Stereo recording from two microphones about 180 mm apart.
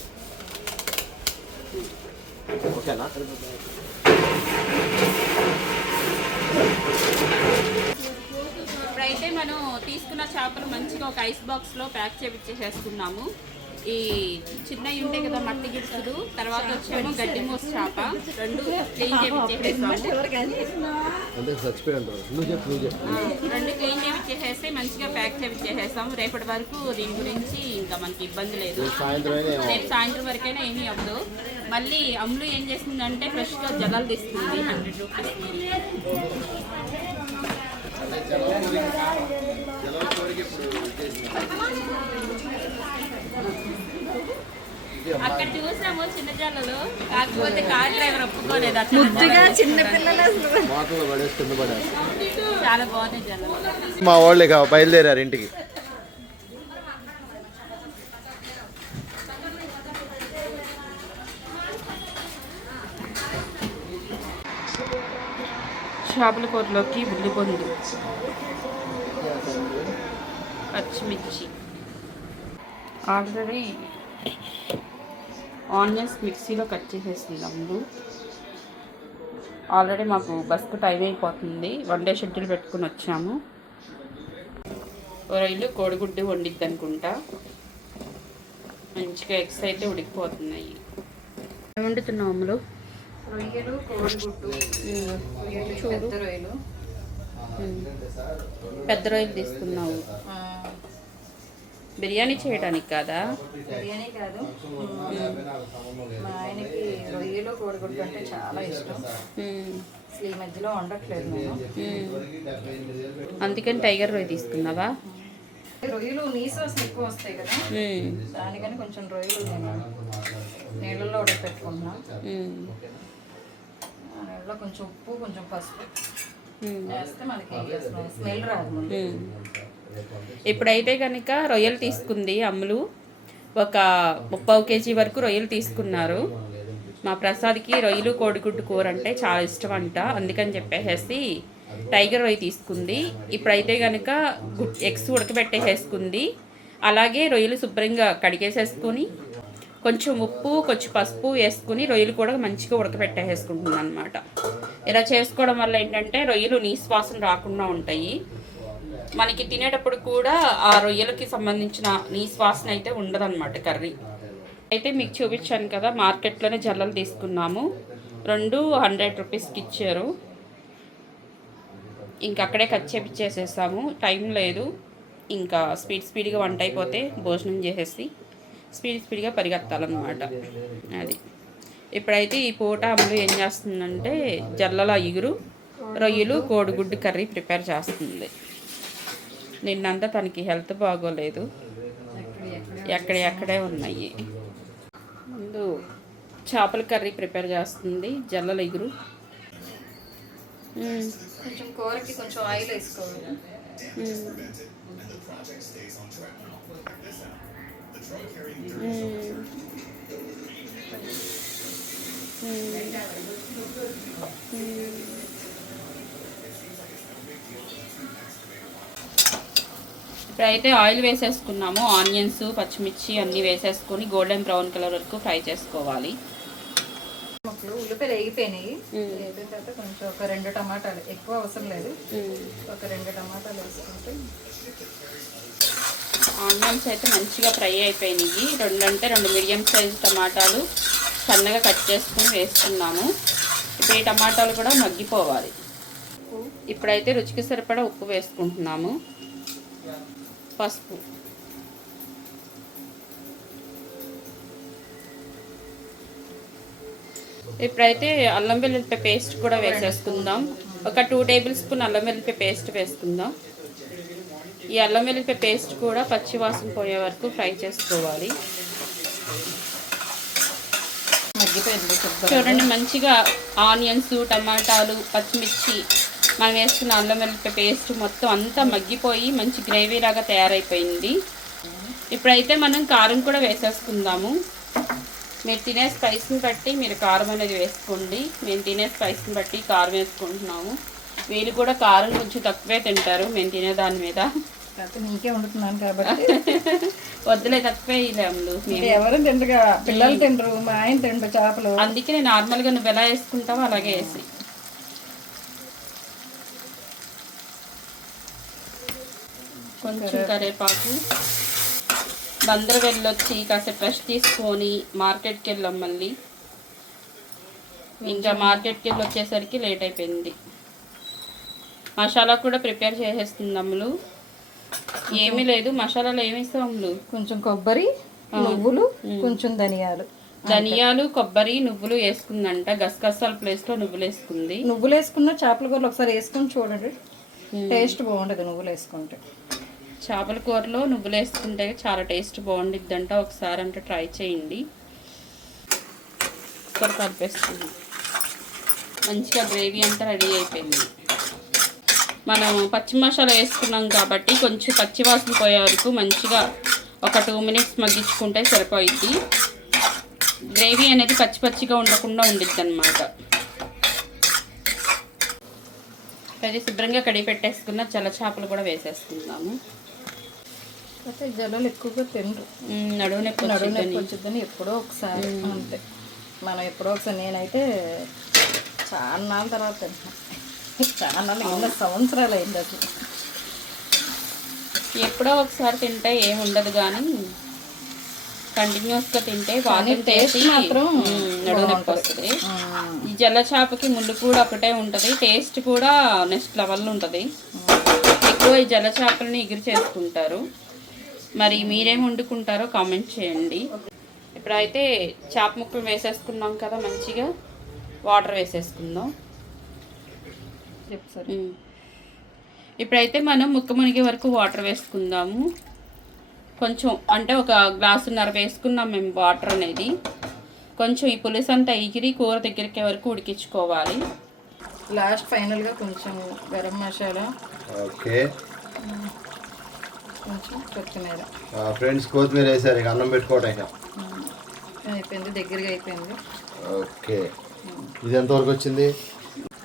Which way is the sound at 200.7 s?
5° right (ahead or behind).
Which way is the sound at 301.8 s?
5° right (ahead or behind).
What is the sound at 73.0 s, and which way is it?
Speech, 15° right (ahead or behind).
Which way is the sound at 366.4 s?
10° right (ahead or behind).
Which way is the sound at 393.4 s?
5° right (ahead or behind).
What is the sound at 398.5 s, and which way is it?
Speech, 5° right (ahead or behind).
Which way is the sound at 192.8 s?
5° right (ahead or behind).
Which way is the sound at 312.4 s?
10° right (ahead or behind).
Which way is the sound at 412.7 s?
5° right (ahead or behind).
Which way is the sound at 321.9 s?
5° right (ahead or behind).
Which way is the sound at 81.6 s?
5° right (ahead or behind).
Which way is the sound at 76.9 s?
5° right (ahead or behind).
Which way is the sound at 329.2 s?
25° left (ahead or behind).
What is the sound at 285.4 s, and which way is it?
Speech, 15° right (ahead or behind).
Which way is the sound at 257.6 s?
5° left (ahead or behind).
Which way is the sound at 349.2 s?
5° right (ahead or behind).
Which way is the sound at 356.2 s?
5° right (ahead or behind).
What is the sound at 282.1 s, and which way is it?
Speech, 10° right (ahead or behind).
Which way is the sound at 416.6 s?
10° right (ahead or behind).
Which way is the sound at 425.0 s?
50° left (ahead or behind).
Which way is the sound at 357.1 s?
5° right (ahead or behind).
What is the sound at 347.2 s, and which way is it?
Dishes, centre (ahead or behind).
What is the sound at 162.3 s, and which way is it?
Speech, 5° right (ahead or behind).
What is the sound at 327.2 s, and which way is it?
Speech, 30° left (ahead or behind).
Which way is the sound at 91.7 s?
15° left (ahead or behind).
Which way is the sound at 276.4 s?
5° right (ahead or behind).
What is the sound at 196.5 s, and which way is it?
A woman's voice, centre (ahead or behind).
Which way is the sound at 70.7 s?
10° right (ahead or behind).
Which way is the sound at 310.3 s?
5° right (ahead or behind).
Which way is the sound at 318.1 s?
5° right (ahead or behind).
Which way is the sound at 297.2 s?
5° right (ahead or behind).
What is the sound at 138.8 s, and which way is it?
A woman's voice, 5° right (ahead or behind).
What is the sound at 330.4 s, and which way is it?
Speech, 5° right (ahead or behind).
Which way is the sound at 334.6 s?
35° left (ahead or behind).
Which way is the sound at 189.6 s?
5° right (ahead or behind).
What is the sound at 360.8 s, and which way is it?
Speech, 5° right (ahead or behind).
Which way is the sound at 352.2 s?
10° right (ahead or behind).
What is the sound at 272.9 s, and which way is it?
A woman's voice, 5° right (ahead or behind).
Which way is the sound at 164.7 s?
5° right (ahead or behind).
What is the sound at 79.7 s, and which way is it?
A woman's voice, 20° right (ahead or behind).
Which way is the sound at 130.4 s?
Centre (ahead or behind).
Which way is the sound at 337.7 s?
40° left (ahead or behind).